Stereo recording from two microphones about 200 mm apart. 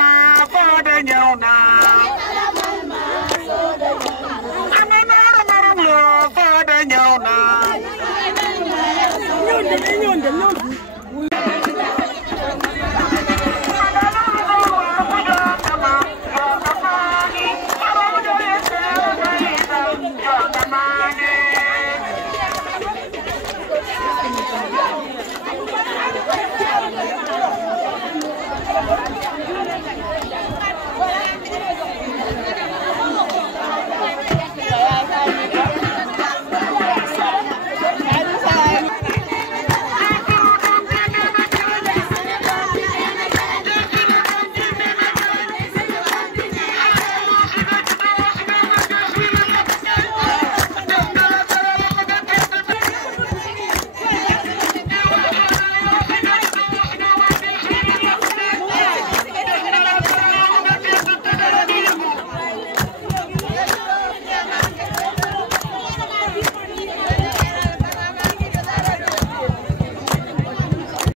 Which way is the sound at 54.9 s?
55° left (ahead or behind).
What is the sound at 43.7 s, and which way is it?
Music, 60° left (ahead or behind).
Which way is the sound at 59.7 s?
50° left (ahead or behind).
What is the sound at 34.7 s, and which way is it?
Music, 30° right (ahead or behind).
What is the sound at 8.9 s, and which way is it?
Chatter, 50° right (ahead or behind).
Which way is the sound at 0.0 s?
40° right (ahead or behind).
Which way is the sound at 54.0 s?
35° left (ahead or behind).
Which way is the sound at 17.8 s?
10° left (ahead or behind).